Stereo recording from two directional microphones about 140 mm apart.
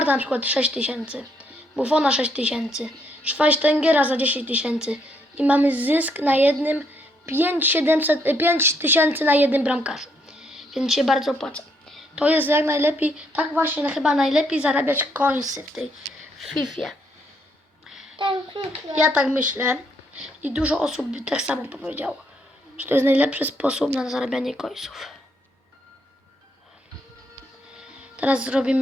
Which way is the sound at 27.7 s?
5° right (ahead or behind).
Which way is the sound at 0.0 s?
10° right (ahead or behind).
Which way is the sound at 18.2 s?
35° right (ahead or behind).